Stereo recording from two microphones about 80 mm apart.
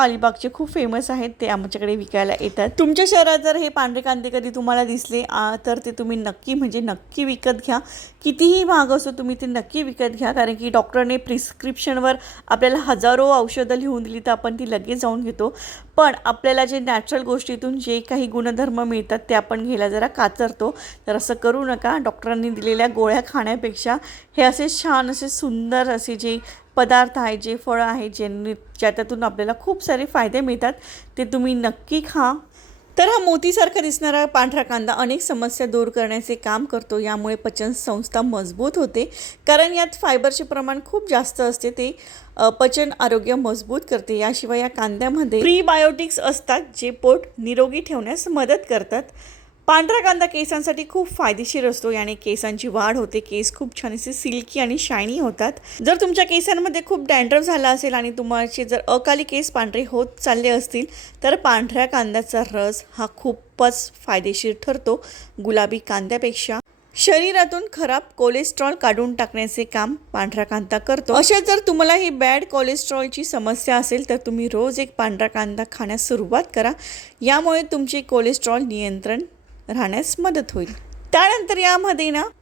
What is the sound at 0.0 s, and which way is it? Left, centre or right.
A woman's voice, centre.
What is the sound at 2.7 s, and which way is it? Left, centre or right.
A woman's voice, right.